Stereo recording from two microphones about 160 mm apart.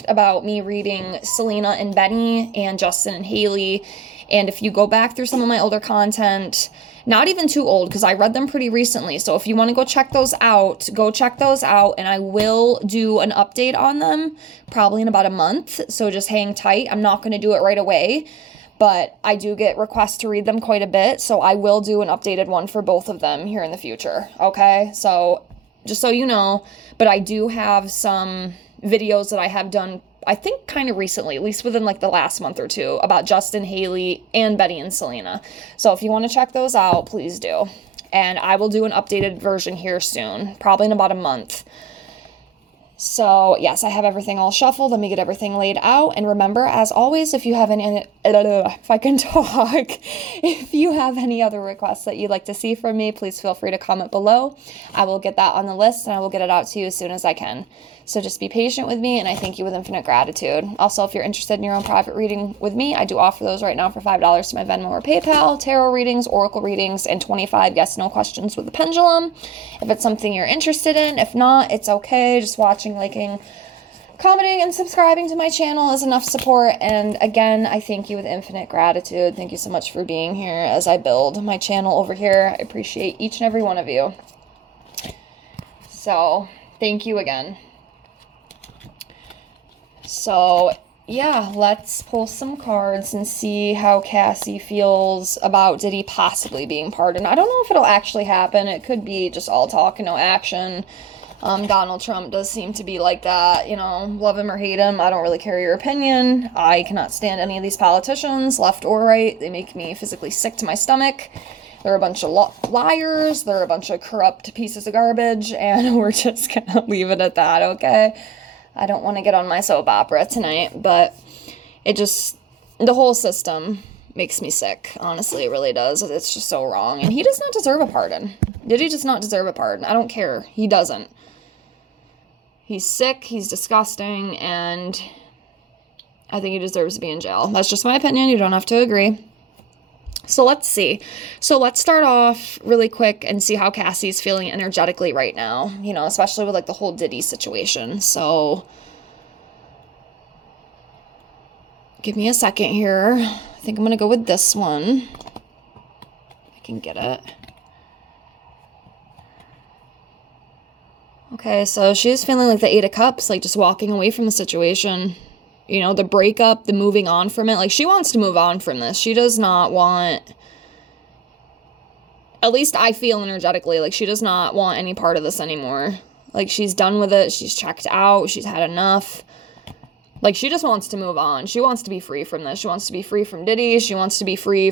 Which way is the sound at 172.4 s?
35° left (ahead or behind).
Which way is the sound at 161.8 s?
35° left (ahead or behind).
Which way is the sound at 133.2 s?
35° left (ahead or behind).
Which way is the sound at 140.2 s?
40° left (ahead or behind).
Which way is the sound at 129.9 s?
35° left (ahead or behind).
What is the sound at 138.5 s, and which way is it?
A woman's voice, 40° left (ahead or behind).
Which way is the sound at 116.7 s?
35° left (ahead or behind).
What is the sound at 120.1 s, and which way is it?
A woman's voice, 40° left (ahead or behind).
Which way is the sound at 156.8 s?
40° left (ahead or behind).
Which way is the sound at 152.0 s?
35° left (ahead or behind).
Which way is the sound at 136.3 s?
40° left (ahead or behind).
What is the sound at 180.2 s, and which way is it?
Speech, 35° left (ahead or behind).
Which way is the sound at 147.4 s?
40° left (ahead or behind).